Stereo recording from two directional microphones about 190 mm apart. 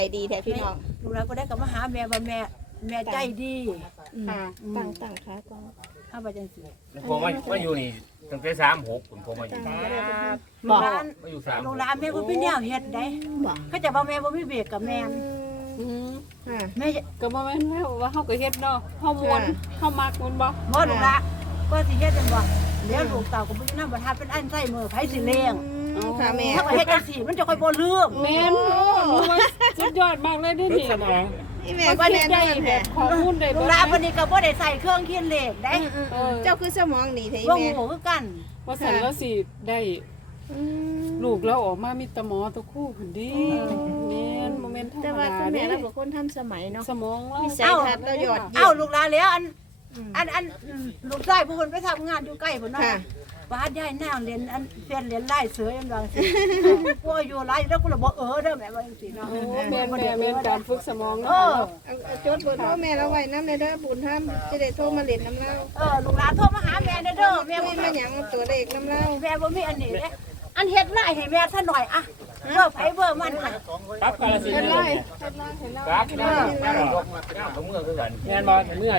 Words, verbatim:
ใจดีแท้พี่น้องลูกหลานก็ได้กลับมาหาแม่ว่าแม่แม่ใจดีค่ะต่างต่างค่ะก็ข้าพเจ้าสิผมมามาอยู่นี่ตั้งแต่สามหกผมผมมาอยู่ลูกหลานมาอยู่สามลูกหลานแม่ก็เป็นแนวเฮ็ดได้เขาจะว่าแม่บ่มีเบรกกับแม่แม่ก็บ่แม่นแม่ว่าเฮาก็เฮ็ดเนาะเฮาม่วนเฮามักมันบ่บ่ลูกหลานก็สิเฮ็ดจังบ่เดี๋ยวลูกเต่าก็บ่นำบ่ทันเป็นอันใส่มือไผสิเลี้ยงค่ะแม่ถ้าเฮ็ดจังซี่มันจะค่อยบ่ลืมแม่นโอ้สุดยอดมากเลยนี่นี่อีแม่ก็เฮ็ดได้แบบข้อมูลได้บ่ลูกหลานเพิ่นนี่ก็บ่ได้ใส่เครื่องคิดเลขได้เจ้าคือสมองดีแท้แม่บ่ฮู้คือกันว่าซั่นแล้วสิได้ลูกเราออกมามีตะหมอตะคู่พุ่นดิแม่นบ่แม่นธรรมดาแต่ว่าคุณแม่เราเป็นคนทันสมัยเนาะสมองเรามีสายทัดเรายอดเอ้าลูกหลานแล้วอันอันอันลูกชายผู้คนไปทำงานอยู่ใกล้พุ่นเนาะบ้านยายนางเรียนอันเปลี่ยนเรียนไล่เสือยังบางสิกูอยู่ไล่แล้วกูเลยบอกเออเด้อแม่ว่าจังซี่เนาะแม่แม่แม่การฝึกสมองเนาะจดเบอร์โทรแม่เราไว้นำเด้อบุญธรรมจะได้โทรมาเล่นนำเราเออลูกหลานโทรมาหาแม่เด้อแม่บ่มาหยังตัวเลขนำเราแม่บ่มีอันนี้เด้อันเฮ็ดไล่ให้แม่ซะหน่อยอ่ะเบอร์ไผเบอร์มันค่ะปั๊บกาลสินธุ์เฮ็ดไล่เฮ็ดไล่เฮ็ดไล่ปั๊บเนาะเนาะเมื่อคือกันแม่นบ่เมื่อ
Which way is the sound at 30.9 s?
50° right (ahead or behind).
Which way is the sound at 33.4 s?
25° left (ahead or behind).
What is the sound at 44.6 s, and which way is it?
A woman's voice, 30° left (ahead or behind).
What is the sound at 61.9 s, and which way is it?
Speech, 50° right (ahead or behind).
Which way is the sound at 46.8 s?
25° left (ahead or behind).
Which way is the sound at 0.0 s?
30° right (ahead or behind).